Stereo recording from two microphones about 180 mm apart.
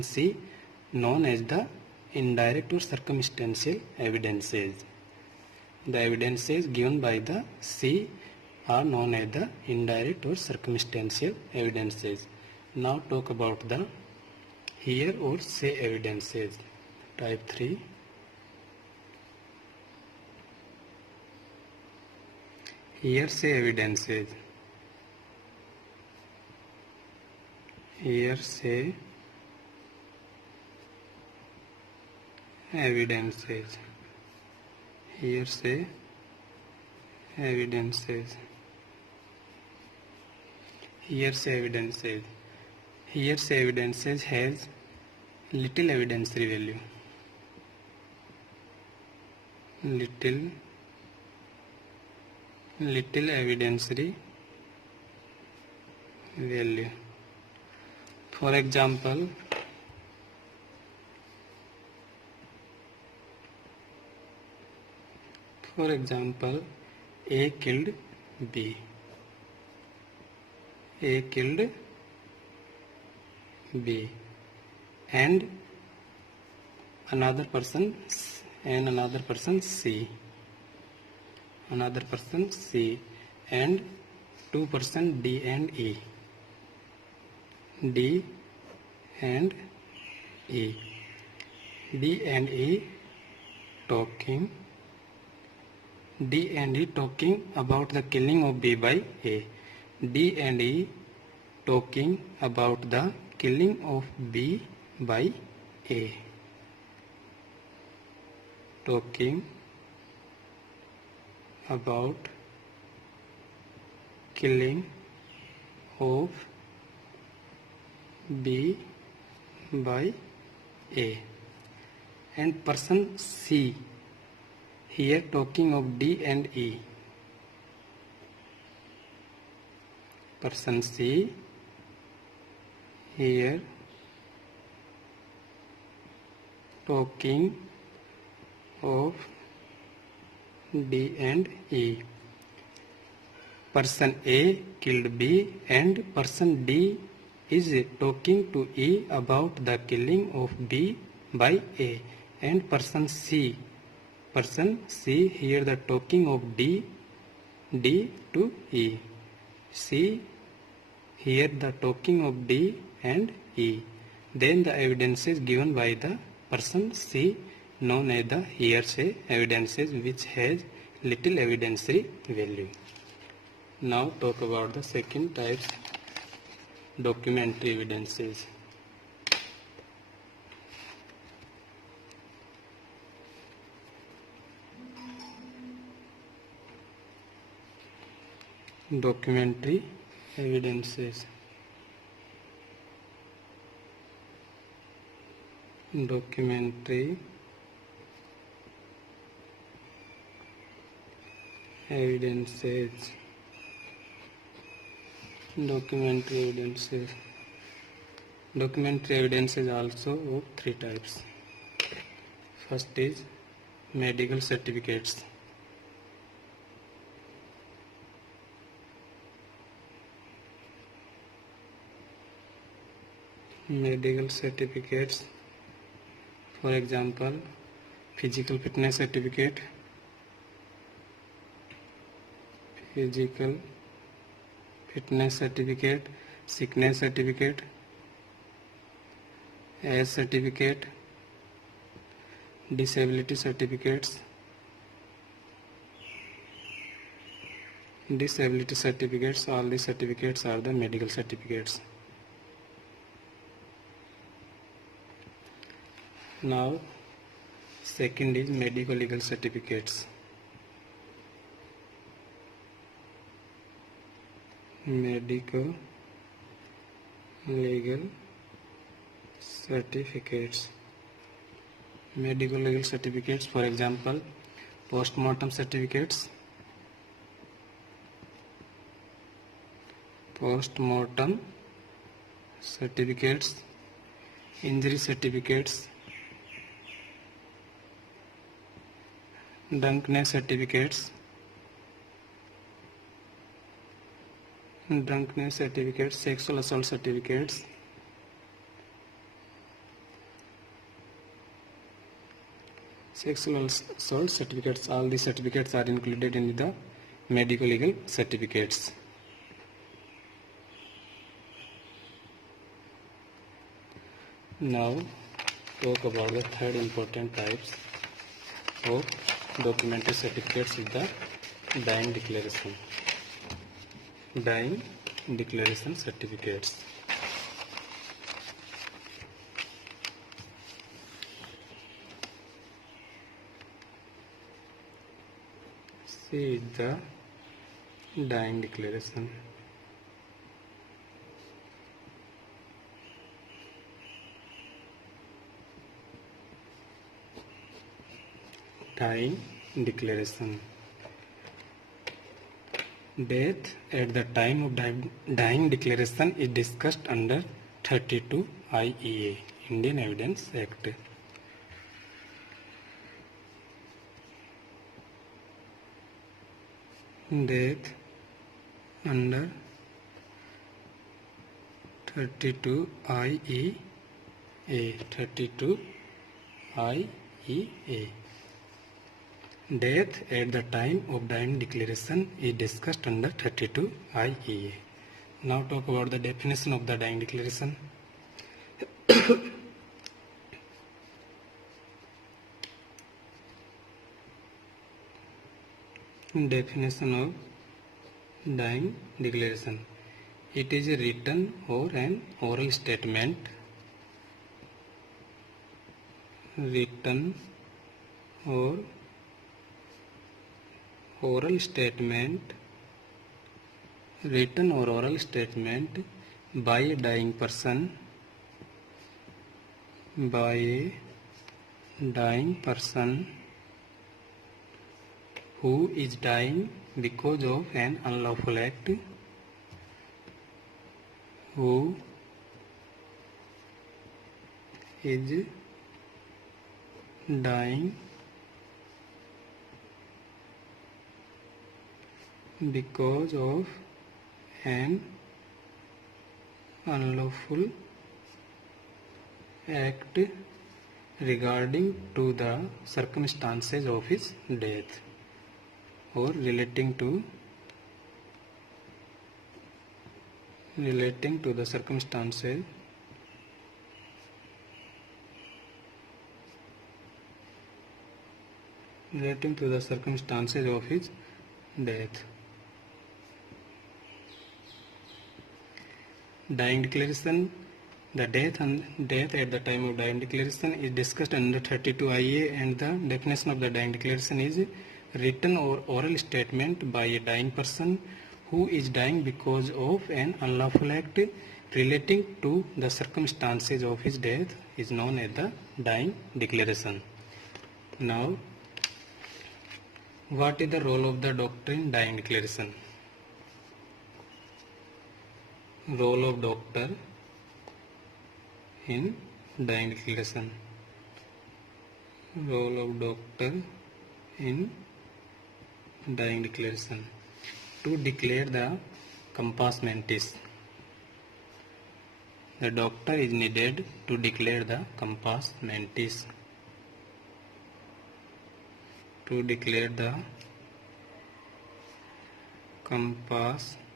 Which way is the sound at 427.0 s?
60° right (ahead or behind).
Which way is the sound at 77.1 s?
40° right (ahead or behind).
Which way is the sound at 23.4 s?
65° right (ahead or behind).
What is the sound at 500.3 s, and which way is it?
Speech, 60° right (ahead or behind).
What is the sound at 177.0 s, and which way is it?
Speech, 40° right (ahead or behind).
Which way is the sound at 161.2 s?
45° right (ahead or behind).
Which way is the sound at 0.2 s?
50° right (ahead or behind).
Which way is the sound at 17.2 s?
45° right (ahead or behind).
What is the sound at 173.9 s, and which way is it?
Speech, 35° right (ahead or behind).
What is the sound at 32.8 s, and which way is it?
Speech, 65° right (ahead or behind).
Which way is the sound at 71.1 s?
65° right (ahead or behind).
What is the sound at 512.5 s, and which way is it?
Speech, 70° right (ahead or behind).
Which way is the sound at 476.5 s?
60° right (ahead or behind).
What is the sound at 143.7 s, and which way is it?
Speech, 45° right (ahead or behind).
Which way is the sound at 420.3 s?
65° right (ahead or behind).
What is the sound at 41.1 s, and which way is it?
Speech, 55° right (ahead or behind).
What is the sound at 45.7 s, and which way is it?
Speech, 50° right (ahead or behind).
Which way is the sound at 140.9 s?
60° right (ahead or behind).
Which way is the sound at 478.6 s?
55° right (ahead or behind).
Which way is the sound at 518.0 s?
60° right (ahead or behind).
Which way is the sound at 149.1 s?
45° right (ahead or behind).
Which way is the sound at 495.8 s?
40° right (ahead or behind).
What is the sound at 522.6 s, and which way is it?
A man's voice, 50° right (ahead or behind).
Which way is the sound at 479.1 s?
40° right (ahead or behind).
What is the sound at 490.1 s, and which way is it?
Speech, 55° right (ahead or behind).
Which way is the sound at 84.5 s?
50° right (ahead or behind).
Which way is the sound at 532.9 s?
65° right (ahead or behind).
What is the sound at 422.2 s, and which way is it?
Speech, 60° right (ahead or behind).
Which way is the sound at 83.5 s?
35° right (ahead or behind).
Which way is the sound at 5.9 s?
40° right (ahead or behind).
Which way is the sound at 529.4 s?
60° right (ahead or behind).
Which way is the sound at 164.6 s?
50° right (ahead or behind).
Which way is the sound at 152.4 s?
45° right (ahead or behind).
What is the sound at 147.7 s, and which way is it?
Speech, 45° right (ahead or behind).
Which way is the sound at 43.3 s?
50° right (ahead or behind).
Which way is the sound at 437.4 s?
55° right (ahead or behind).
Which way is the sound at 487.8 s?
50° right (ahead or behind).